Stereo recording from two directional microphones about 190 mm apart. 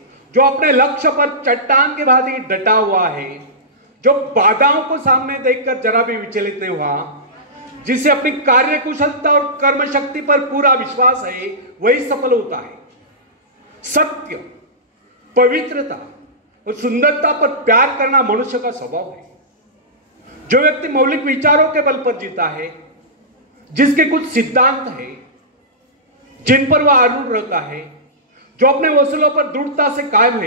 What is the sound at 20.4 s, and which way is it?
A man's voice, 45° right (ahead or behind).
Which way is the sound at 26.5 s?
45° right (ahead or behind).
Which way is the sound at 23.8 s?
50° right (ahead or behind).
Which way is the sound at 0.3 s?
45° right (ahead or behind).